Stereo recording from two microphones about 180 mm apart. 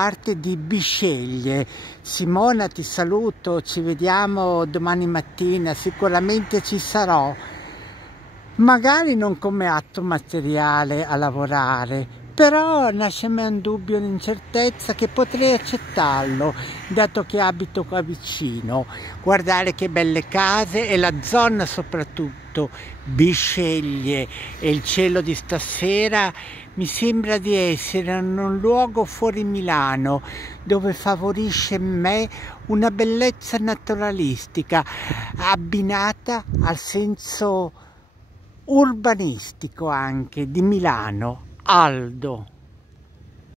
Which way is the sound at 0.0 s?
25° left (ahead or behind).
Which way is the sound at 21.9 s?
10° left (ahead or behind).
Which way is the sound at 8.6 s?
25° left (ahead or behind).